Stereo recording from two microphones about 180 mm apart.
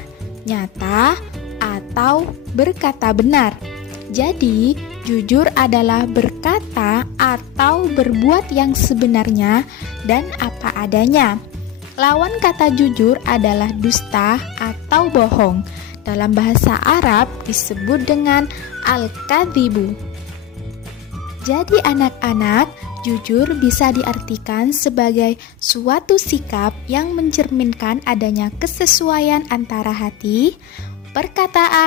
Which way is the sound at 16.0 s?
60° left (ahead or behind).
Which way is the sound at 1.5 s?
55° left (ahead or behind).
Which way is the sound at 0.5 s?
60° left (ahead or behind).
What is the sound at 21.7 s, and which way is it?
A woman's voice, 60° left (ahead or behind).